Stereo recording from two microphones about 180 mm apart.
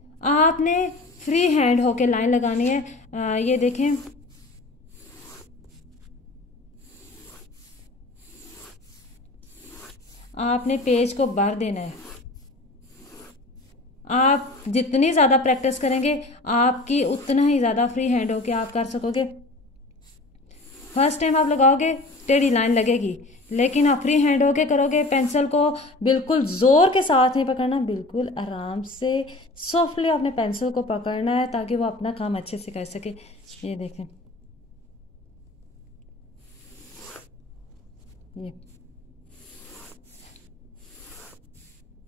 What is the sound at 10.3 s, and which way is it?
A woman's voice, 40° left (ahead or behind).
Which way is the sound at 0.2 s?
40° left (ahead or behind).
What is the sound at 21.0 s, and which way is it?
A woman's voice, 35° left (ahead or behind).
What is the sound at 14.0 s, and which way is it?
A woman's voice, 40° left (ahead or behind).